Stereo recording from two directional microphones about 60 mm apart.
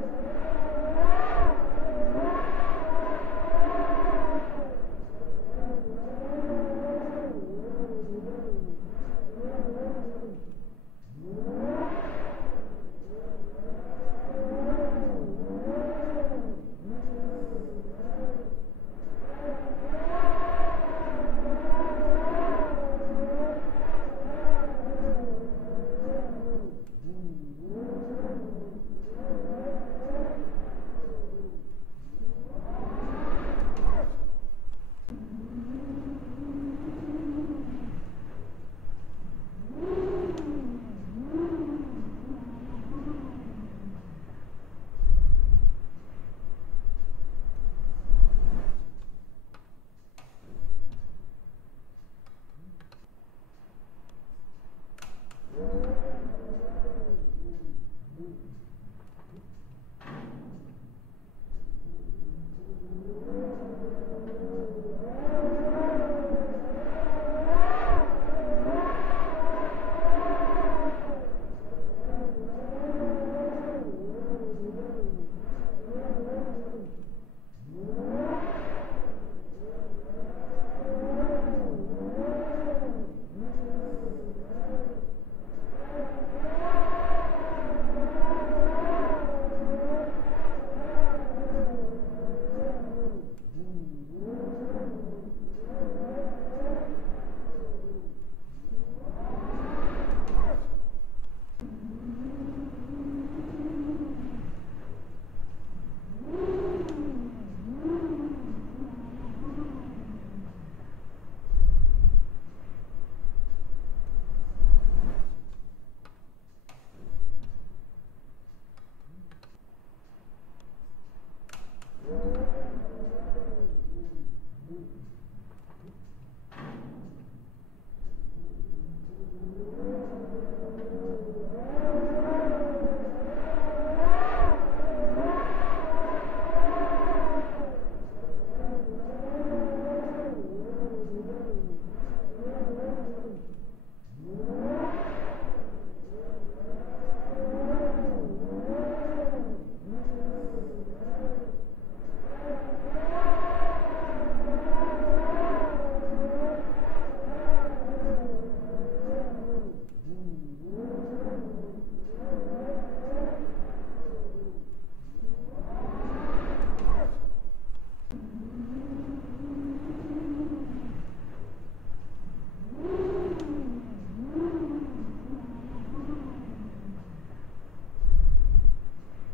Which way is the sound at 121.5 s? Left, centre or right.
Centre.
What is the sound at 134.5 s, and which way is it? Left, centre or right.
Vehicle, left.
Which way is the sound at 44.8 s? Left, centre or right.
Centre.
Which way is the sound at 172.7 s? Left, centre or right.
Centre.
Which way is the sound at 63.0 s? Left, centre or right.
Centre.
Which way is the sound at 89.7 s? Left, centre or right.
Left.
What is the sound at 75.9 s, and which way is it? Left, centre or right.
Vehicle, centre.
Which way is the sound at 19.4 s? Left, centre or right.
Left.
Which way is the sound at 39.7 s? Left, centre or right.
Centre.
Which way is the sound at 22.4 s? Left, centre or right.
Left.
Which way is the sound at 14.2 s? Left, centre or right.
Left.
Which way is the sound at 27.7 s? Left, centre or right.
Centre.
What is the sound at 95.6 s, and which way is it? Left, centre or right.
Vehicle, centre.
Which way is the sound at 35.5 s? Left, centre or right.
Centre.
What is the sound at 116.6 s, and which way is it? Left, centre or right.
Tick-tock, centre.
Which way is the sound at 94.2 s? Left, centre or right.
Centre.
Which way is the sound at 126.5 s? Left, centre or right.
Centre.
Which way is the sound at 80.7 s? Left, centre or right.
Centre.